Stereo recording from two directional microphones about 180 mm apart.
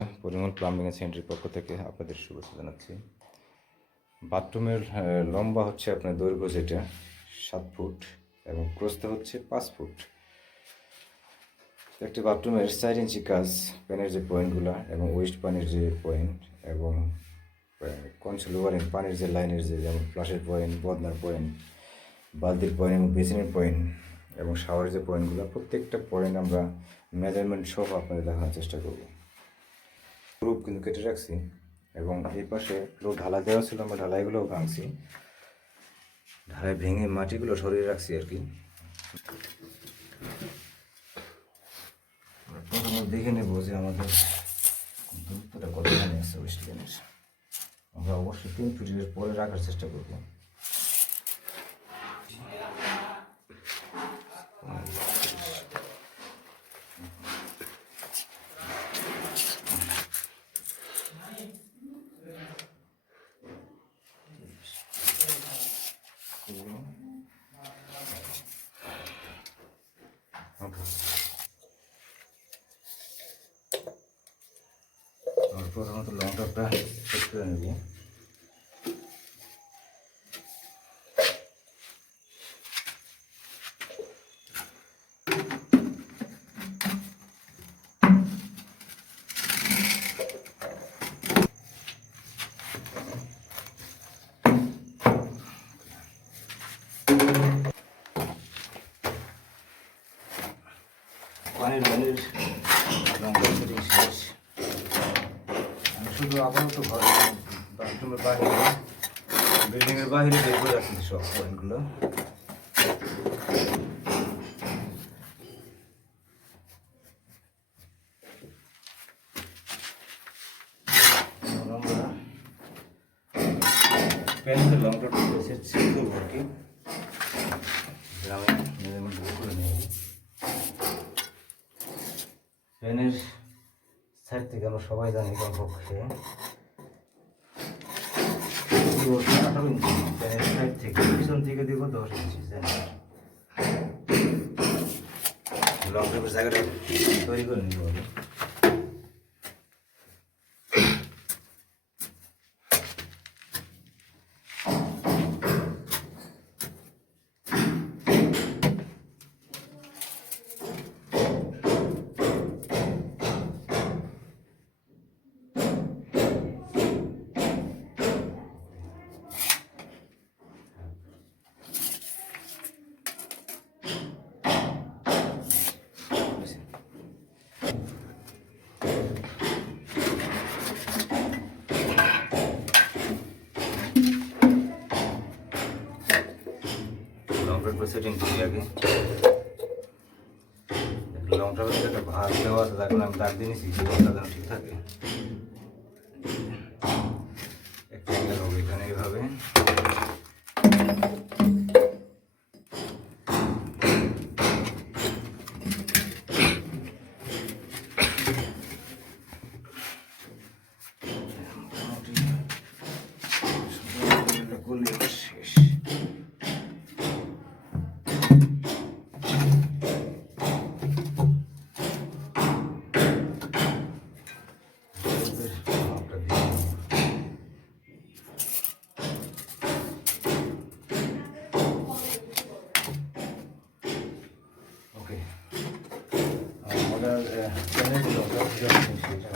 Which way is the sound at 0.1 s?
Centre (ahead or behind).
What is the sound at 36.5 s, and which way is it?
Speech, centre (ahead or behind).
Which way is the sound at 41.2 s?
20° right (ahead or behind).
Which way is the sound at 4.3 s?
5° left (ahead or behind).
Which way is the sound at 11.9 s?
10° left (ahead or behind).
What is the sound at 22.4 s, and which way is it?
Speech, 10° left (ahead or behind).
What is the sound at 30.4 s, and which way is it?
Speech, centre (ahead or behind).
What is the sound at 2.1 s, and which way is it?
Speech, 15° right (ahead or behind).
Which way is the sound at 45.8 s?
15° right (ahead or behind).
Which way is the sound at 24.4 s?
5° left (ahead or behind).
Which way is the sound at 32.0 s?
10° right (ahead or behind).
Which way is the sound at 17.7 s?
10° left (ahead or behind).